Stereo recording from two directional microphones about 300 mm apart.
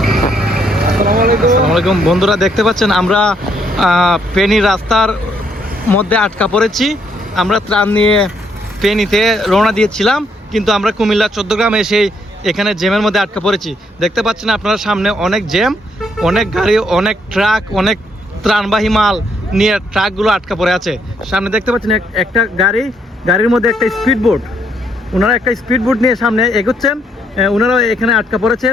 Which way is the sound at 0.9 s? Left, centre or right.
Right.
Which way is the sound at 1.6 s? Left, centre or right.
Centre.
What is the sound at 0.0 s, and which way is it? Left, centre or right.
Vehicle, centre.